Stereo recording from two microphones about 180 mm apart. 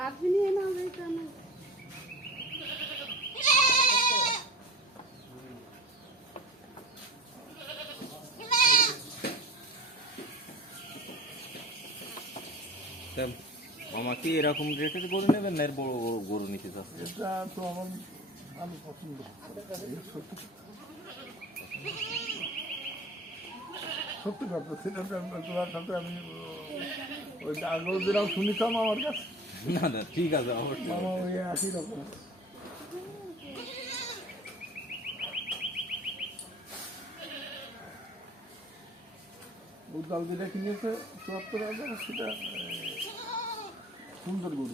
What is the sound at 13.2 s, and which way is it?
Speech, 65° left (ahead or behind).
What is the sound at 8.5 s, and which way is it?
Goat, 50° left (ahead or behind).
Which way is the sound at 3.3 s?
45° left (ahead or behind).